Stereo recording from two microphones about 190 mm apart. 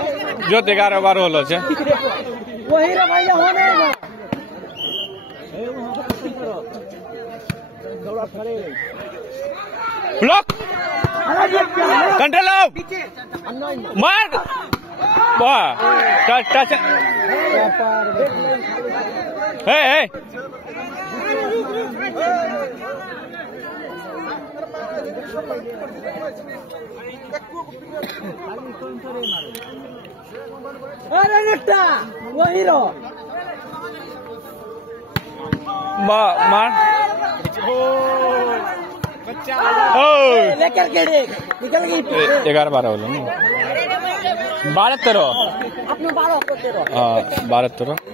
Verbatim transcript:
जो ग्यारह बारह होलो छे वही रे भाई होने ब्लॉक कंट्रोल मार वाह टच टच हे हे अरे नेटा वही रो मार ओ बच्चा ओ लेकर के देख निकल गई ग्यारह बारह होलो ना बारह तेरह अपने बारह को तेरह हां बारह तेरह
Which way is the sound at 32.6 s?
50° right (ahead or behind).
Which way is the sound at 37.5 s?
55° left (ahead or behind).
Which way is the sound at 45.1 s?
30° right (ahead or behind).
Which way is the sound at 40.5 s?
55° right (ahead or behind).